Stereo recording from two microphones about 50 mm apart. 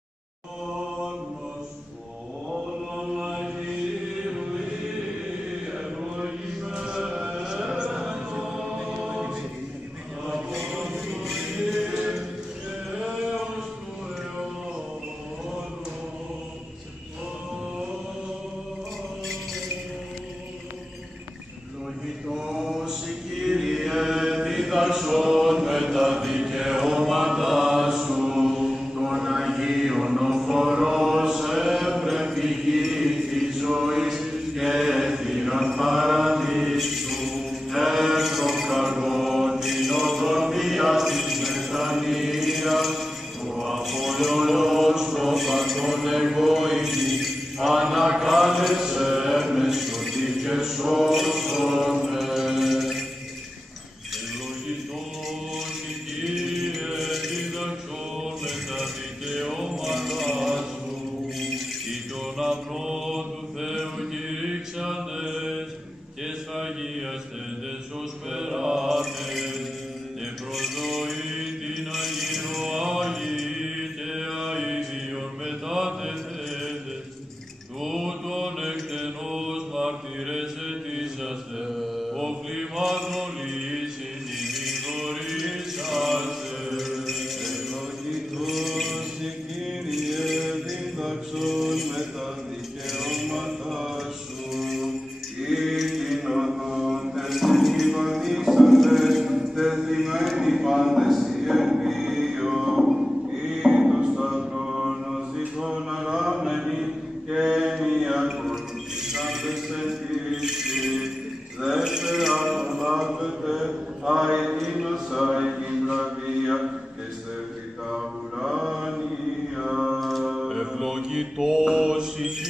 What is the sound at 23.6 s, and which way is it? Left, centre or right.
Chant, centre.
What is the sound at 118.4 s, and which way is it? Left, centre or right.
Mantra, centre.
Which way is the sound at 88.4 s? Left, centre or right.
Centre.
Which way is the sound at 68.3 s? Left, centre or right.
Centre.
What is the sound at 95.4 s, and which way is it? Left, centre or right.
Chant, centre.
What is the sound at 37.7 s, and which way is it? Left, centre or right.
Mantra, centre.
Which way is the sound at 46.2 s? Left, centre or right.
Centre.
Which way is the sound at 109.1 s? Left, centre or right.
Centre.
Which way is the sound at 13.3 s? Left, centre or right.
Centre.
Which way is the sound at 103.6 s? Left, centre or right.
Centre.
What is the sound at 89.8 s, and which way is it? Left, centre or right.
Mantra, centre.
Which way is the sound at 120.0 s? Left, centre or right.
Centre.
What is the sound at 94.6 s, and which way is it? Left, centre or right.
Mantra, centre.